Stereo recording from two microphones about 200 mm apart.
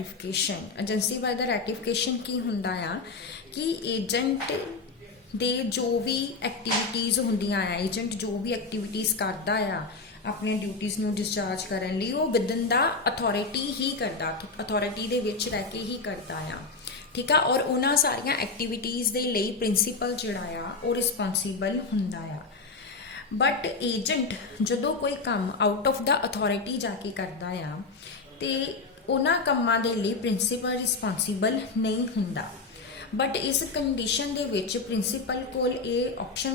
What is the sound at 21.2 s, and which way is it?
A woman's voice, 65° left (ahead or behind).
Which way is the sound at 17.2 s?
55° left (ahead or behind).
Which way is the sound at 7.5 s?
60° left (ahead or behind).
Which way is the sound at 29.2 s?
60° left (ahead or behind).